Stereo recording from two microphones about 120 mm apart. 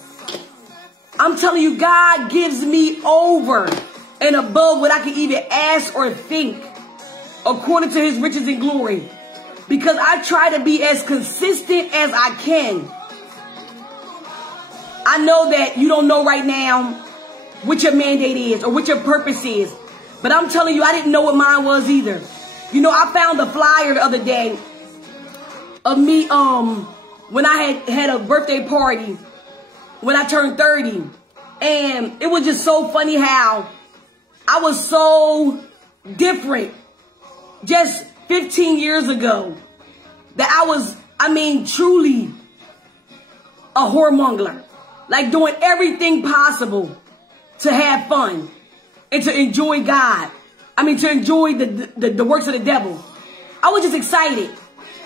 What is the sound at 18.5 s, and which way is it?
A man's voice, 15° right (ahead or behind).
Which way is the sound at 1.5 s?
20° right (ahead or behind).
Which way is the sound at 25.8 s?
5° right (ahead or behind).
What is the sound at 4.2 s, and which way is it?
A man's voice, 15° right (ahead or behind).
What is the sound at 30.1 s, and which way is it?
A man's voice, 15° right (ahead or behind).